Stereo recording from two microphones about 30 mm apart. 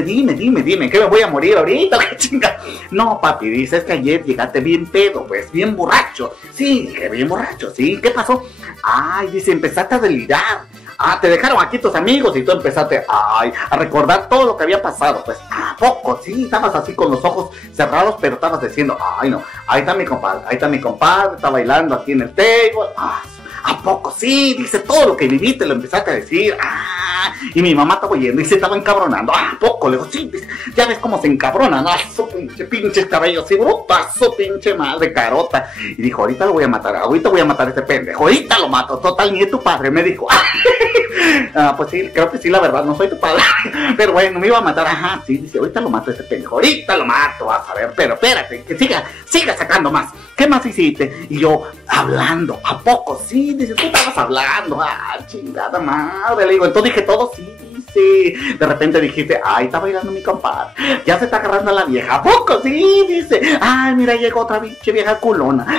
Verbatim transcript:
Dime, dime, dime, ¿qué me voy a morir ahorita? ¿Qué chinga? No, papi, dice, es que ayer llegaste bien pedo, pues, bien borracho. Sí, dije, bien borracho, sí, ¿qué pasó? Ay, dice, empezaste a delirar. Ah, te dejaron aquí tus amigos y tú empezaste, ay, a recordar todo lo que había pasado. Pues, ¿a poco? Sí, estabas así con los ojos cerrados, pero estabas diciendo, ay, no, ahí está mi compadre, ahí está mi compadre, está bailando aquí en el table. Ah, ¿a poco? Sí, dice, todo lo que viviste lo empezaste a decir. Ah, y mi mamá estaba oyendo y se estaba encabronando. Ah, ¿a poco? Le digo, sí, dice, ya ves cómo se encabronan. Ah, su pinche, pinches cabellos así, bruta, su pinche madre carota. Y dijo, ahorita lo voy a matar, ahorita voy a matar a este pendejo, ahorita lo mato. Total, ni es tu padre, me dijo. Ah, pues sí, creo que sí, la verdad, no soy tu padre. Pero bueno, me iba a matar. Ajá, sí, dice, ahorita lo mato a este pendejo, ahorita lo mato, vas a ver. Pero espérate, que siga, siga sacando más. ¿Qué más hiciste? Y yo, hablando, ¿a poco? Sí, dice, tú estabas hablando. Ah, chingada madre. Le digo, entonces dije todo, sí, dice. De repente dijiste, ay, está bailando mi compadre, ya se está agarrando a la vieja. ¿A poco? Sí, dice. Ay, mira, llegó otra pinche vieja culona.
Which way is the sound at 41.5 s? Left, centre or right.
Centre.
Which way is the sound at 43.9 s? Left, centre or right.
Right.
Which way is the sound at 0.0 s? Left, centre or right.
Right.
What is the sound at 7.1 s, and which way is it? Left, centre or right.
Speech, centre.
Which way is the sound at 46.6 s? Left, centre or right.
Right.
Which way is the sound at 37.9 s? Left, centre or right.
Right.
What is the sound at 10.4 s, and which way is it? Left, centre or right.
Speech, right.